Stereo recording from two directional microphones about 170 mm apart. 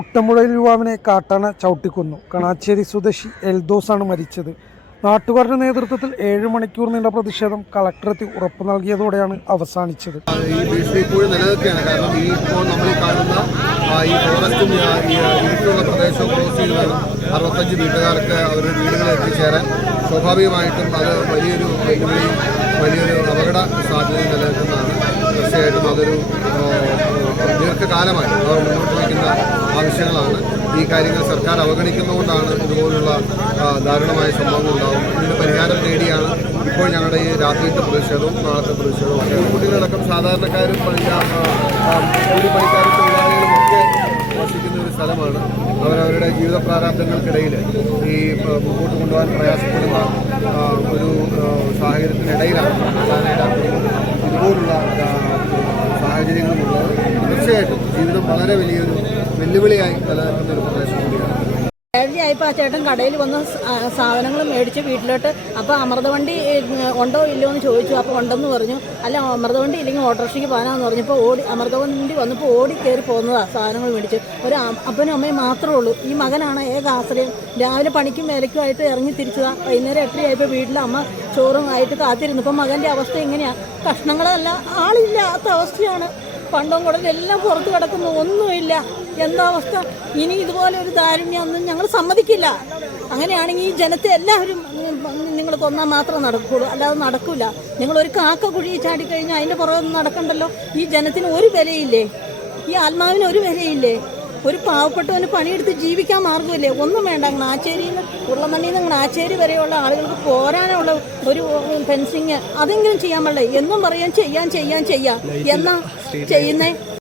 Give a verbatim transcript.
കുട്ടമ്പുഴയിൽ യുവാവിനെ കാട്ടാന ചവിട്ടിക്കൊന്നു. കണാച്ചേരി സ്വദേശി എൽദോസാണ് മരിച്ചത്. നാട്ടുകാരുടെ നേതൃത്വത്തിൽ ഏഴ് മണിക്കൂർ നീണ്ട പ്രതിഷേധം കളക്ടറെത്തി ഉറപ്പ് നൽകിയതോടെയാണ് അവസാനിച്ചത്. ഈ ഭീഷണി ഇപ്പോഴും നിലനിൽക്കുകയാണ്. കാരണം ഈ ഇപ്പോൾ നമ്മൾ കാണുന്ന ഈ ഫോറസ്റ്റും ഇരുട്ടുള്ള പ്രദേശവും ക്രോസ് ചെയ്ത് വേണം അറുപത്തഞ്ച് വീട്ടുകാർക്ക് അവരുടെ വീടുകളിൽ എത്തിച്ചേരാൻ. സ്വാഭാവികമായിട്ടും അത് വലിയൊരു വെല്ലുവിളിയും വലിയൊരു അപകട സാധ്യതയും നിലനിൽക്കുന്നതാണ്. തീർച്ചയായിട്ടും അതൊരു ദീർഘകാലമായി അവർ മുന്നോട്ട് വയ്ക്കുന്ന ആവശ്യങ്ങളാണ്. ഈ കാര്യങ്ങൾ സർക്കാർ അവഗണിക്കുന്നതുകൊണ്ടാണ് ഇതുപോലുള്ള ദാരുണമായ സംഭവങ്ങൾ ഉണ്ടാകുന്നത്. ഇതിന് പരിഹാരം തേടിയാണ് ഇപ്പോൾ ഞങ്ങളുടെ ഈ രാത്രിയിലത്തെ പ്രതിഷേധവും നാളത്തെ പ്രതിഷേധവും ഒക്കെ. കുട്ടികളടക്കം സാധാരണക്കാരും കൂലിപ്പണിക്കാരും തൊഴിലാളികളും ഒക്കെ വസിക്കുന്ന ഒരു സ്ഥലമാണ്. അവരവരുടെ ജീവിത പ്രാരാബ്ദങ്ങൾക്കിടയിൽ ഈ മുമ്പോട്ട് കൊണ്ടുപോകാൻ പ്രയാസപ്പെടുന്ന ഒരു സാഹചര്യത്തിനിടയിലാണ് ഇതുപോലുള്ള സാഹചര്യങ്ങളുമുള്ളത്. തീർച്ചയായിട്ടും ജീവിതം വളരെ വലിയൊരു വെല്ലുവിളിയായി നിലനിൽക്കുന്ന ഒരു പ്രദേശം കൂടിയാണ്. ഏഴരയായപ്പോൾ ആ ചേട്ടൻ കടയിൽ വന്ന് സാധനങ്ങൾ മേടിച്ച് വീട്ടിലോട്ട്, അപ്പോൾ അമൃതവണ്ടി ഉണ്ടോ ഇല്ലയോ എന്ന് ചോദിച്ചു. അപ്പോൾ ഉണ്ടെന്ന് പറഞ്ഞു. അല്ല അമൃതവണ്ടി ഇല്ലെങ്കിൽ ഓട്ടോറിക്ഷയ്ക്ക് പോകാനാന്ന് പറഞ്ഞപ്പോൾ ഓടി അമൃതവണ്ടി വന്നപ്പോൾ ഓടി കയറി പോകുന്നതാണ് സാധനങ്ങൾ മേടിച്ച്. ഒരു അപ്പനും അമ്മയും മാത്രമേ ഉള്ളൂ. ഈ മകനാണ് ഏക ആശ്രയം. രാവിലെ പണിക്കും വേലയ്ക്കുമായിട്ട് ഇറങ്ങി തിരിച്ചതാണ്. വൈകുന്നേരം എട്ടരയായപ്പോൾ വീട്ടിൽ അമ്മ ചോറും ആയിട്ട് കാത്തിരുന്നു. ഇപ്പം മകൻ്റെ അവസ്ഥ എങ്ങനെയാണ്? കഷ്ണങ്ങളല്ല, ആളില്ലാത്ത അവസ്ഥയാണ്. പണ്ടും കൂടെ എല്ലാം പുറത്ത് കിടക്കുന്നു, ഒന്നുമില്ല. എന്താ അവസ്ഥ? ഇനി ഇതുപോലെ ഒരു ദാരുണ്യമൊന്നും ഞങ്ങൾ സമ്മതിക്കില്ല. അങ്ങനെയാണെങ്കിൽ ഈ ജനത്തെ എല്ലാവരും നിങ്ങൾ കൊന്നാൽ മാത്രം നടക്കുള്ളൂ, അല്ലാതെ നടക്കില്ല. നിങ്ങളൊരു കാക്ക കുഴി ചാടിക്കഴിഞ്ഞാൽ അതിൻ്റെ പുറകൊന്നും നടക്കണ്ടല്ലോ. ഈ ജനത്തിന് ഒരു വിലയില്ലേ? ഈ ആത്മാവിന് ഒരു വിലയില്ലേ? ഒരു പാവപ്പെട്ടവന് പണിയെടുത്ത് ജീവിക്കാൻ മാർഗമില്ലേ? ഒന്നും വേണ്ട. ങ്ങാച്ചേരിയിൽ നിന്ന് ഉരുളമണ്ണിയിൽ നിന്ന് ങ്ങാച്ചേരി വരെയുള്ള ആളുകൾക്ക് പോരാനുള്ള ഒരു ഫെൻസിങ് അതെങ്കിലും ചെയ്യാൻ പാടില്ല. എന്നും പറയാൻ ചെയ്യാൻ ചെയ്യാൻ ചെയ്യാം എന്നാ ചെയ്യുന്നേ?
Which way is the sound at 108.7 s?
40° left (ahead or behind).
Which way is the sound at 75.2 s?
40° left (ahead or behind).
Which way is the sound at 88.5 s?
10° left (ahead or behind).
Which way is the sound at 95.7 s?
45° left (ahead or behind).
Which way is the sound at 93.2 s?
40° left (ahead or behind).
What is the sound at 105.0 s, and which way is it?
Speech, 45° left (ahead or behind).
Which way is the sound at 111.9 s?
40° left (ahead or behind).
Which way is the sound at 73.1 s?
10° left (ahead or behind).